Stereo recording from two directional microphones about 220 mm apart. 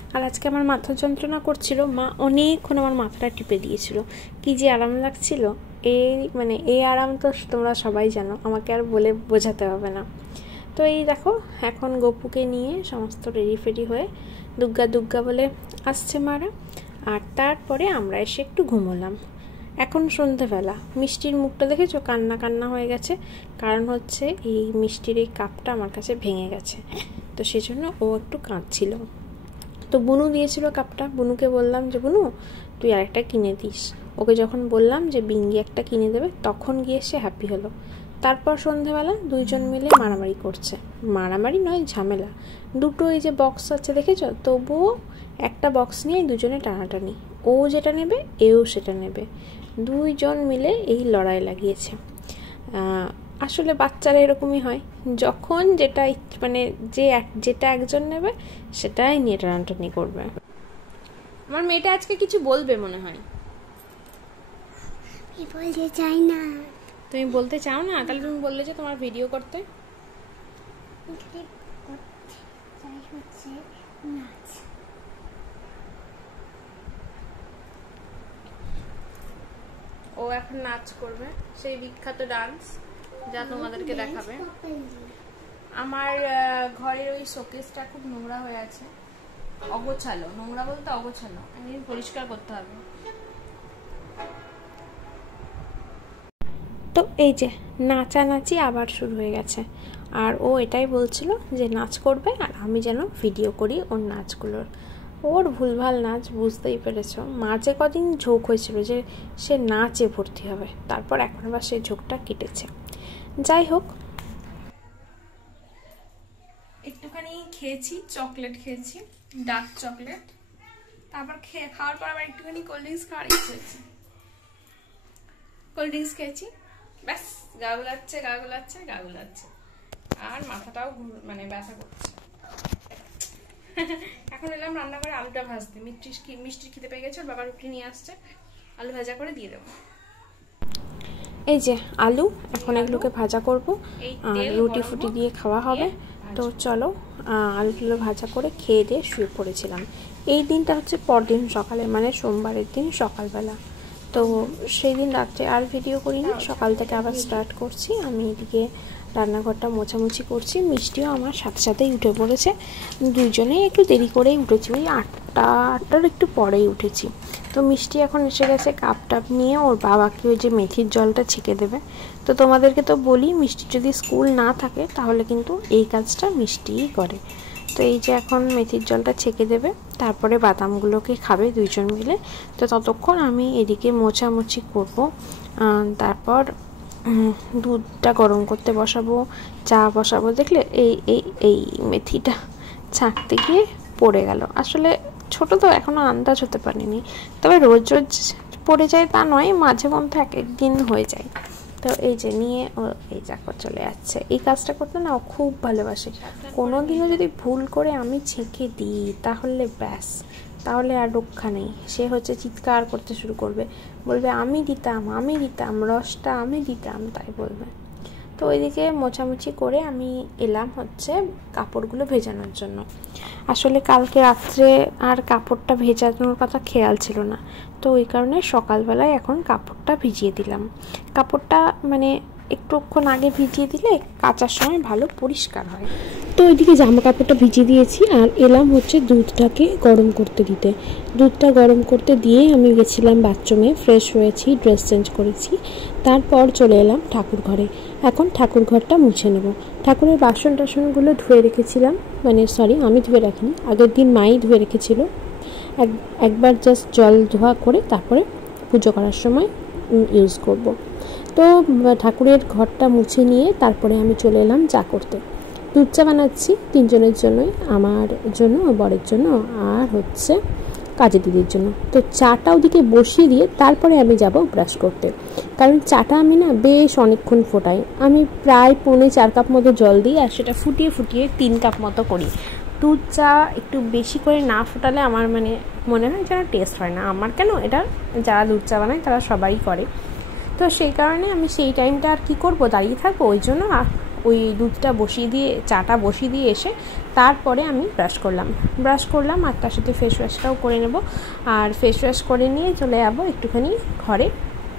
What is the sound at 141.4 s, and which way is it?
A woman's voice, 20° left (ahead or behind).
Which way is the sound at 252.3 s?
20° left (ahead or behind).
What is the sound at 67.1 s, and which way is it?
A woman's voice, 30° right (ahead or behind).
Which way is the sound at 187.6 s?
20° left (ahead or behind).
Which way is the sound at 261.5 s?
20° left (ahead or behind).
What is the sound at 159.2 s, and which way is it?
Speech, 15° left (ahead or behind).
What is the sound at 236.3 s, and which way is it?
Speech, 30° left (ahead or behind).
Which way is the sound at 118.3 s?
Centre (ahead or behind).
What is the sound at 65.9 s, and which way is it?
Child singing, 50° right (ahead or behind).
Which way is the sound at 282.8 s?
10° left (ahead or behind).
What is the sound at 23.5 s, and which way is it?
Speech, 25° left (ahead or behind).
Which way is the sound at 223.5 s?
30° left (ahead or behind).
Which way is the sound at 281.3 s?
25° left (ahead or behind).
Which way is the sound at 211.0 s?
20° left (ahead or behind).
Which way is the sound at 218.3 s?
20° left (ahead or behind).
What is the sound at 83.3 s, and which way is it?
A woman's voice, centre (ahead or behind).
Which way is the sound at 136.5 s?
5° right (ahead or behind).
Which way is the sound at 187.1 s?
15° left (ahead or behind).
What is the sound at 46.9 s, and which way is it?
A woman's voice, 20° left (ahead or behind).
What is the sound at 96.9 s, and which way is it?
A woman's voice, 25° left (ahead or behind).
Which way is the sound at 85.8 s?
10° left (ahead or behind).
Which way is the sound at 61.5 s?
15° right (ahead or behind).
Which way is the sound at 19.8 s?
20° left (ahead or behind).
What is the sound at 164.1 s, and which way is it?
Speech, 30° left (ahead or behind).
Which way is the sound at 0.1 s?
15° left (ahead or behind).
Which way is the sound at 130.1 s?
5° left (ahead or behind).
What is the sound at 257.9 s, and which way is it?
A woman's voice, 20° left (ahead or behind).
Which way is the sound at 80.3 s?
10° right (ahead or behind).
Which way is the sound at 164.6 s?
20° left (ahead or behind).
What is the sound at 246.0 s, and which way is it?
Speech, 25° left (ahead or behind).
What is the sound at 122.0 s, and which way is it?
A woman's voice, centre (ahead or behind).